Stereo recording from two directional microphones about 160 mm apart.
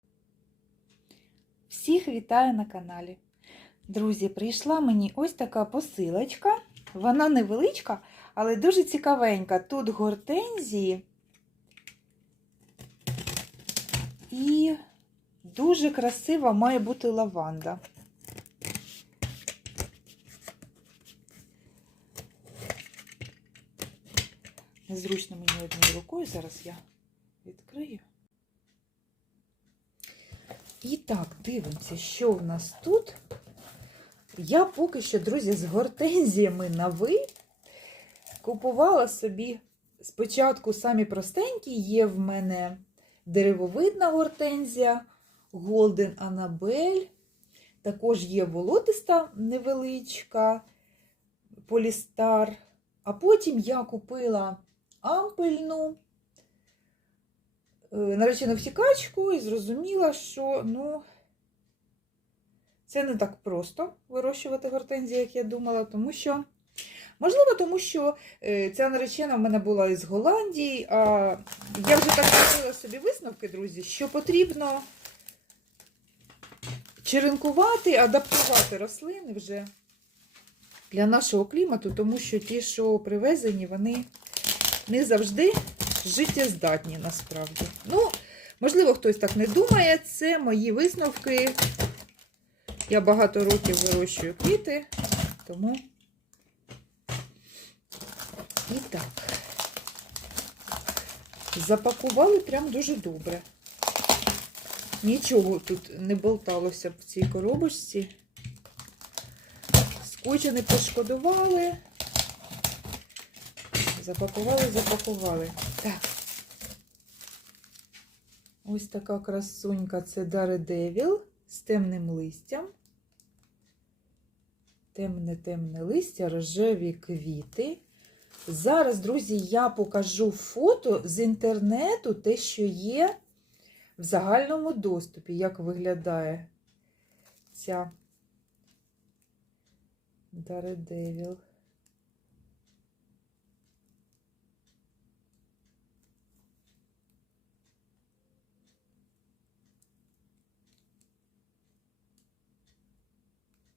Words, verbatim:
Всіх вітаю на каналі. Друзі, прийшла мені ось така посилочка. Вона невеличка, але дуже цікавенька. Тут гортензії і дуже красива має бути лаванда. Незручно мені однією рукою, зараз я відкрию. І так, дивимося, що в нас тут. Я поки що, друзі, з гортензіями на «ви» купувала собі спочатку самі простенькі. Є в мене деревовидна гортензія, Golden Annabelle. Також є волотиста невеличка, Полістар. А потім я купила ампельну наречену втікачку і зрозуміла, що, ну, це не так просто вирощувати гортензії, як я думала, тому що, можливо, тому що ця наречена в мене була із Голландії, а я вже так зробила собі висновки, друзі, що потрібно черенкувати, адаптувати рослини вже для нашого клімату, тому що ті, що привезені, вони не завжди життєздатні насправді. Ну, можливо, хтось так не думає, це мої висновки. Я багато років вирощую квіти, тому і так. Запакували прям дуже добре. Нічого тут не болталося в цій коробочці. Скотча не пошкодували. Запакували, запакували. Так. Ось така красунька. Це Daredevil з темним листям. Темне-темне листя, рожеві квіти. Зараз, друзі, я покажу фото з інтернету, те, що є в загальному доступі, як виглядає ця Daredevil.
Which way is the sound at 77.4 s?
40° right (ahead or behind).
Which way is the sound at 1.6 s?
5° right (ahead or behind).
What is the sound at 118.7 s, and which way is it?
Speech, 30° right (ahead or behind).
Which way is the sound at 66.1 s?
55° right (ahead or behind).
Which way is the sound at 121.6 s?
55° right (ahead or behind).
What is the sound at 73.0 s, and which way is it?
Speech, 55° right (ahead or behind).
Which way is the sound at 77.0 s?
50° right (ahead or behind).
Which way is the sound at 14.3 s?
15° right (ahead or behind).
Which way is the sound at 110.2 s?
55° right (ahead or behind).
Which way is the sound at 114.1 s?
55° right (ahead or behind).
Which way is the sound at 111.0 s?
50° right (ahead or behind).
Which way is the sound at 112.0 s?
35° right (ahead or behind).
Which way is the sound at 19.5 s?
20° left (ahead or behind).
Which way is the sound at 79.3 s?
55° right (ahead or behind).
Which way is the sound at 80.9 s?
55° right (ahead or behind).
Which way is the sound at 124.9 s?
35° right (ahead or behind).